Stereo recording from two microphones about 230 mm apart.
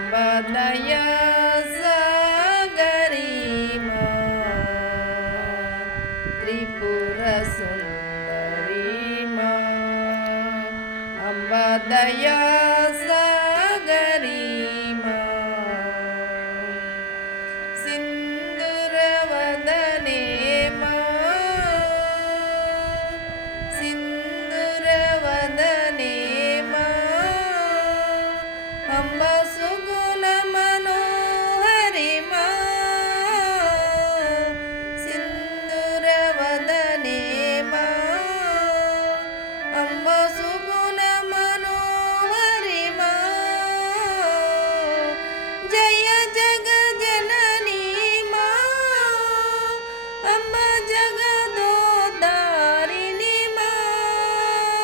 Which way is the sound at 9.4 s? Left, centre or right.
Left.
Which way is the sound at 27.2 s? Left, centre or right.
Left.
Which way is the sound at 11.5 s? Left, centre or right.
Left.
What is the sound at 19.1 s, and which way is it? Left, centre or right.
Music, left.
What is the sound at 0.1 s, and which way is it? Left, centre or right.
Music, left.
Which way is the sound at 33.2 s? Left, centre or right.
Left.